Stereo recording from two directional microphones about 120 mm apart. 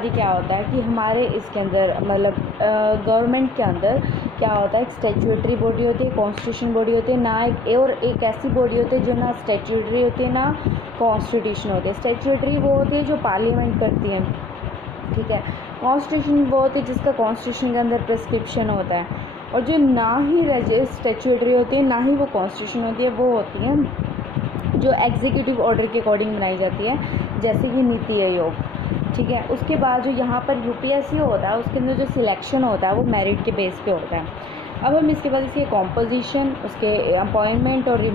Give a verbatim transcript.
क्या होता है कि हमारे इसके अंदर मतलब गवर्नमेंट के अंदर क्या होता है, एक स्टैट्यूटरी बॉडी होती है, कॉन्स्टिट्यूशन बॉडी होती है ना, एक और एक ऐसी बॉडी होती है जो ना स्टैट्यूटरी होती है ना कॉन्स्टिट्यूशन होती है। स्टैट्यूटरी वो होती है जो पार्लियामेंट करती है, ठीक है। कॉन्स्टिट्यूशन वो होती है जिसका कॉन्स्टिट्यूशन के अंदर प्रिस्क्रिप्शन होता है, और जो ना ही स्टैट्यूटरी होती है ना ही वो कॉन्स्टिट्यूशन होती है, वो होती है जो एग्जीक्यूटिव ऑर्डर के अकॉर्डिंग बनाई जाती है, जैसे कि नीति आयोग, ठीक है। उसके बाद जो यहाँ पर यूपीएससी होता है उसके अंदर जो सिलेक्शन होता है वो मेरिट के बेस पे होता है। अब हम इसके बाद इसके कॉम्पोजिशन, उसके अपॉइंटमेंट और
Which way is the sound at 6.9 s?
35° right (ahead or behind).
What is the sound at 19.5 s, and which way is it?
A woman's voice, 40° right (ahead or behind).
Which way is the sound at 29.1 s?
40° right (ahead or behind).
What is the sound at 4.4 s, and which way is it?
A woman's voice, 40° right (ahead or behind).